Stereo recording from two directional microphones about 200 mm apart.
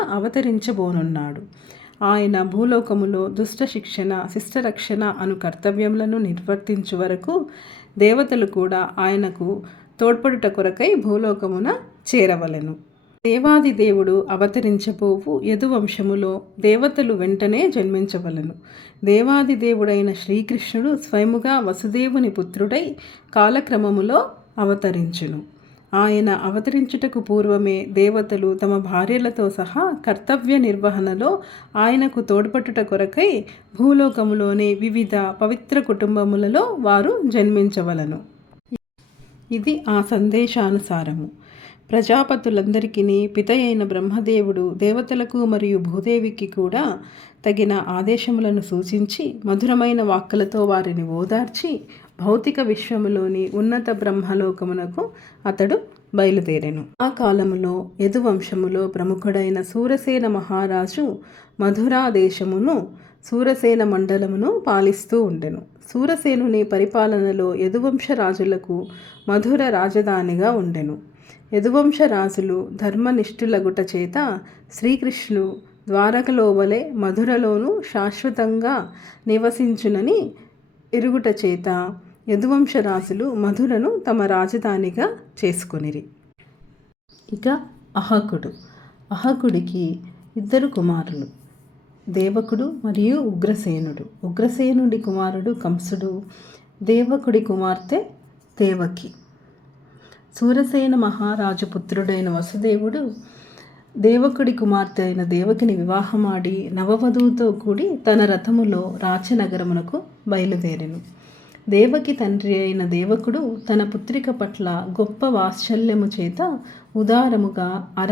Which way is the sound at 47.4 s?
30° left (ahead or behind).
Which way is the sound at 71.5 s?
15° left (ahead or behind).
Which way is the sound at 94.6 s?
20° left (ahead or behind).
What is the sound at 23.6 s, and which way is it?
Speech, 25° left (ahead or behind).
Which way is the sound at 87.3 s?
15° left (ahead or behind).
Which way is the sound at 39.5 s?
20° left (ahead or behind).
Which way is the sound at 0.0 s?
20° left (ahead or behind).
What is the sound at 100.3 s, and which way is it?
A woman's voice, 20° left (ahead or behind).